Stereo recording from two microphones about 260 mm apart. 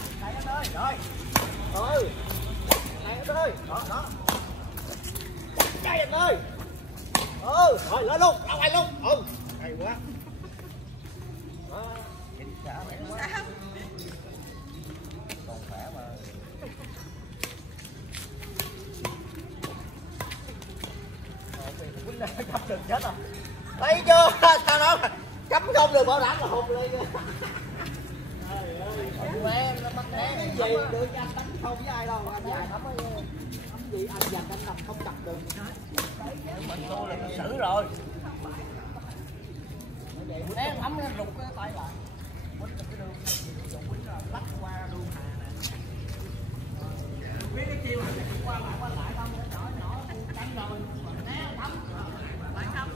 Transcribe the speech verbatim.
Này anh ơi, rồi. Ừ. Này anh ơi, đó đó. Đây anh ơi. Ừ, rồi lên luôn, ra ngoài luôn. Ừ. Hay quá. Đó. Vậy đi xả mẹ quá. Còn khỏe mà. Cắm được chết rồi. Thấy chưa? Sao đó cắm không được bảo đảm là hụt liền. Trời ơi, ông em nó bắt né cái gì được anh đánh không với ai đâu, anh dài lắm á. Không gì anh giành anh đập không chặt được. Mình thua là xử rồi. Né ấm nó rụt cái tay lại. Quýnh cái đường, quýnh là lách qua đường hà nè. Biết cái chiêu này qua lại qua lại không nhỏ nhỏ cắn rồi.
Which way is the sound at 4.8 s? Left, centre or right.
Centre.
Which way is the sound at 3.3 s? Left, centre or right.
Centre.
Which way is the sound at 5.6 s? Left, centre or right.
Left.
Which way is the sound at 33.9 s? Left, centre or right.
Left.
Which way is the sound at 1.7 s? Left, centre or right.
Centre.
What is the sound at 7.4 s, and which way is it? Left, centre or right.
A man's voice, centre.